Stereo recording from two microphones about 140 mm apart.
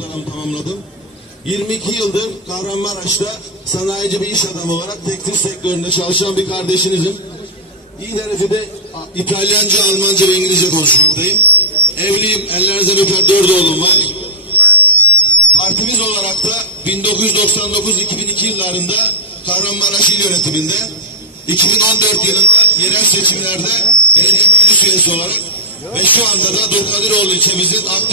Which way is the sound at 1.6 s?
35° left (ahead or behind).